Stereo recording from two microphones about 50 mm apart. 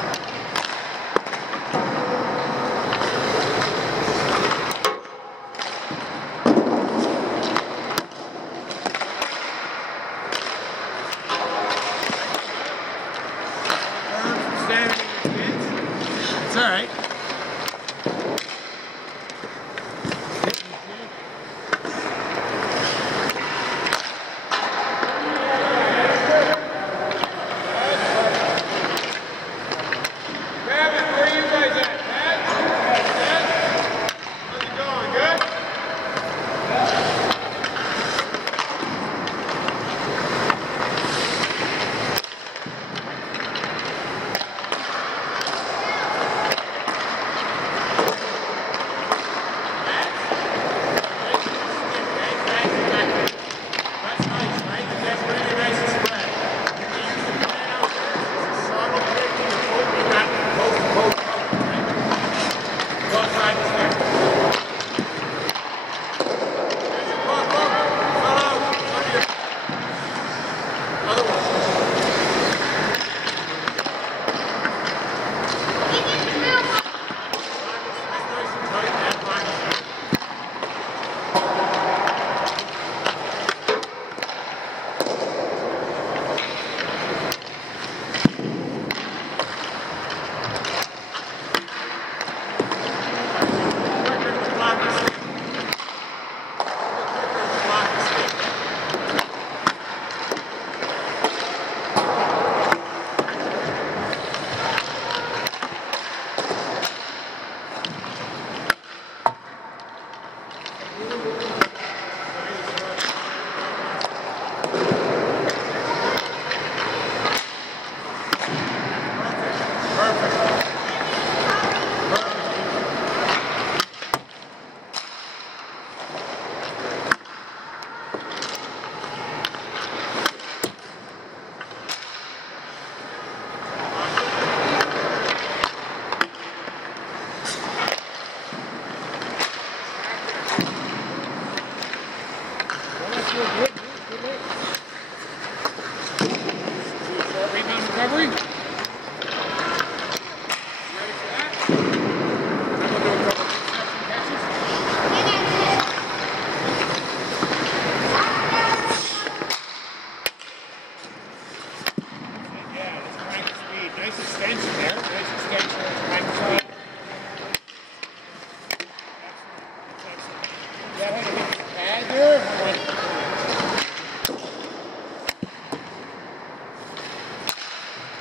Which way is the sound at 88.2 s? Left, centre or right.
Centre.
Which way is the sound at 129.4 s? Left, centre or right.
Centre.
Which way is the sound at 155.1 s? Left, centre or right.
Centre.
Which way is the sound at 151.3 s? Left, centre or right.
Left.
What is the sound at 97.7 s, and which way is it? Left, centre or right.
Vehicle, centre.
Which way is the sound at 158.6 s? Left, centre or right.
Right.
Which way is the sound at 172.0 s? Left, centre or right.
Right.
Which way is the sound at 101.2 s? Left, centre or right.
Right.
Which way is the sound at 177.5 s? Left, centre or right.
Left.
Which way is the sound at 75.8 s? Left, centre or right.
Centre.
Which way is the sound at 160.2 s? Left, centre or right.
Right.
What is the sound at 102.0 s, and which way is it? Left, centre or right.
Train, right.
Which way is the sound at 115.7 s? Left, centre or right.
Centre.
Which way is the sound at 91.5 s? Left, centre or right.
Centre.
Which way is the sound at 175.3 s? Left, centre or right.
Right.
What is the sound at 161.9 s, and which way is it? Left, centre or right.
Fireworks, right.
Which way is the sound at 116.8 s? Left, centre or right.
Centre.